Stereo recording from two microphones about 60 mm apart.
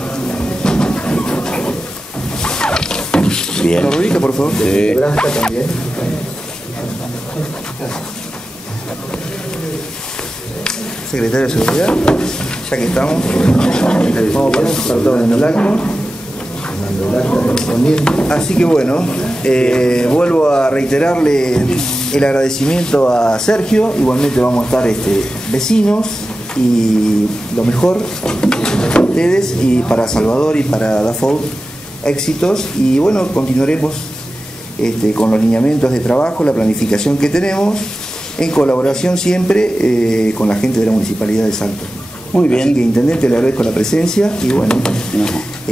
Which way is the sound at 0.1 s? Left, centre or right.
Centre.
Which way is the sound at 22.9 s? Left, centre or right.
Centre.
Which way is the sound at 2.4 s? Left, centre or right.
Centre.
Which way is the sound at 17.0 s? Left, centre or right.
Left.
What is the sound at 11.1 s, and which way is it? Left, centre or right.
Speech, centre.